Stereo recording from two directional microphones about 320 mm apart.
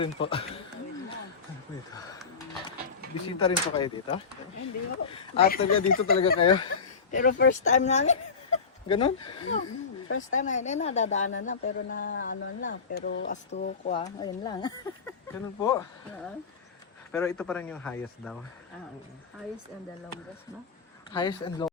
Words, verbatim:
Rin po. Bisita rin po kayo dito? Hindi po. At taga dito talaga kayo? Pero first time namin. Ganon? No, first time namin. Eh, nadadaanan na pero na ano lang. Pero as to ko ah, ayun lang. Ganon po? Oo. Pero ito parang yung highest daw. Ah, highest and the longest, no? Highest and longest.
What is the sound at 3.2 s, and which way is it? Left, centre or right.
Speech, centre.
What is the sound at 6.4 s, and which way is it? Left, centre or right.
Speech, centre.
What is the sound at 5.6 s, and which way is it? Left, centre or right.
Speech, left.